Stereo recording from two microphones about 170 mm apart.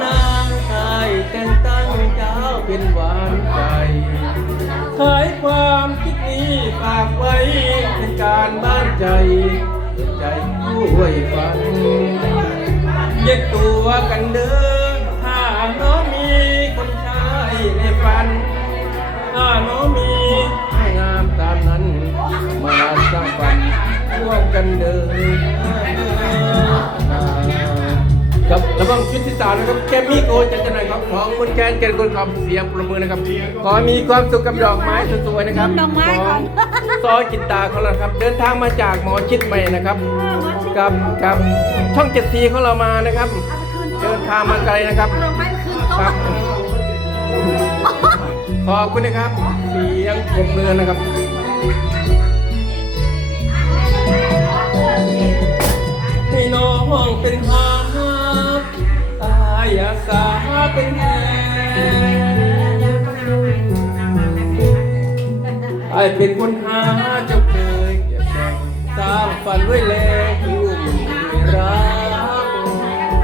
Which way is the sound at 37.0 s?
Centre (ahead or behind).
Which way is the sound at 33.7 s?
20° right (ahead or behind).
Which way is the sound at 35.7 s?
55° right (ahead or behind).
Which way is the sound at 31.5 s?
20° right (ahead or behind).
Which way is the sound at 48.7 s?
5° right (ahead or behind).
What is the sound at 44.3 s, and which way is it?
Speech, 5° right (ahead or behind).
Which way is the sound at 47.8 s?
25° right (ahead or behind).